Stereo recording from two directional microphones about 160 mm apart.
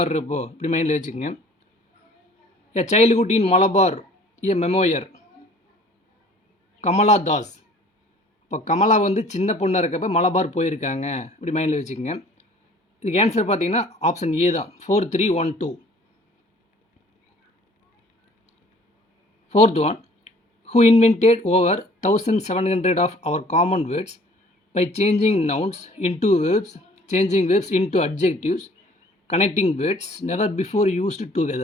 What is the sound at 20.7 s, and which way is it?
Speech, 45° left (ahead or behind).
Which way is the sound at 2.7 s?
45° left (ahead or behind).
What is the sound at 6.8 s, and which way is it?
Speech, 45° left (ahead or behind).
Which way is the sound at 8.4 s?
45° left (ahead or behind).